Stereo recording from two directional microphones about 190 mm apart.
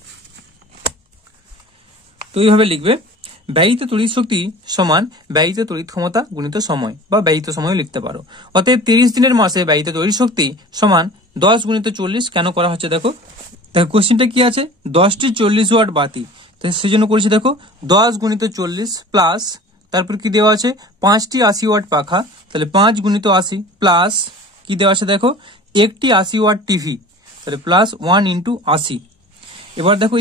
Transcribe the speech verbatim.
তো এইভাবে লিখবে ব্যয়িত তড়িৎ শক্তি সমান ব্যয়িত তড়িৎ ক্ষমতা গুণিত সময় বা ব্যয়িত সময় লিখতে পারো। অতএব তিরিশ দিনের মাসে ব্যয়িত তড়িৎ শক্তি সমান দশ গুণিত চল্লিশ কেন করা হচ্ছে দেখো, দেখো কোশ্চেনটা কি আছে, দশটি চল্লিশ ওয়াট বাতি, সেই জন্য করেছি দেখো দশ গুণিত চল্লিশ প্লাস তারপর কি দেওয়া আছে পাঁচটি আশি ওয়াট পাখা, তাহলে পাঁচ গুণিত আশি প্লাস কি দেওয়া আছে দেখো একটি আশি ওয়াট টিভি, তাহলে প্লাস ওয়ান ইন্টু আশি। এবার দেখো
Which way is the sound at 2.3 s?
30° right (ahead or behind).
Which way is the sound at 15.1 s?
25° right (ahead or behind).